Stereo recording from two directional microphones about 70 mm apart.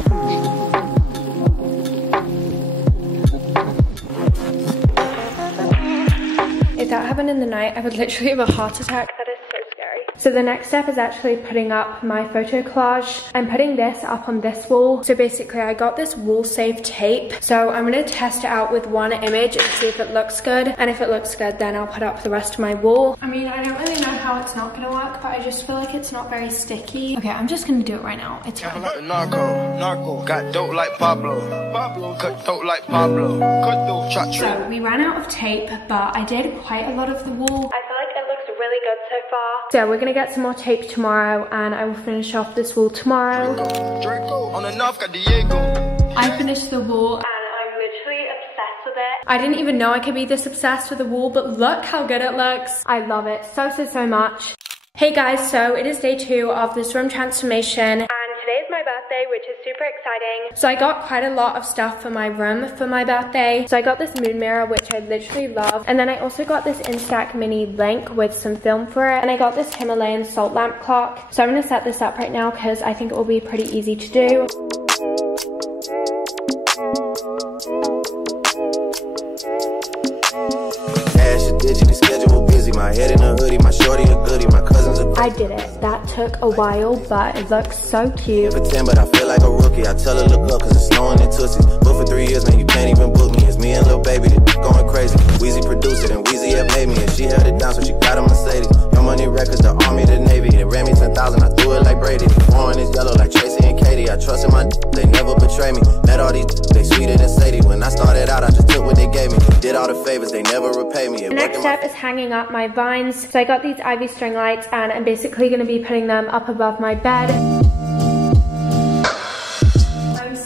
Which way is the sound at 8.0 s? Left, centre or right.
Centre.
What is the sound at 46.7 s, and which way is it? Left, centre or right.
Speech, right.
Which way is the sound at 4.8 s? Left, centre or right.
Centre.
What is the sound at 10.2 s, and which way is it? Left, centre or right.
A woman's voice, left.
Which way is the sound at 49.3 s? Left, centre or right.
Left.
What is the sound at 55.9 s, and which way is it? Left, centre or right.
A woman's voice, left.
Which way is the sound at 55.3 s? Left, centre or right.
Centre.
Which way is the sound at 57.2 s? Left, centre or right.
Centre.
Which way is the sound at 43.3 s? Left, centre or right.
Centre.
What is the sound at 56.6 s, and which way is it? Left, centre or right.
Speech, centre.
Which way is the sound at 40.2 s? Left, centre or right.
Left.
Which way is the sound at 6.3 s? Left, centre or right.
Centre.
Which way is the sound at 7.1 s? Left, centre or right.
Left.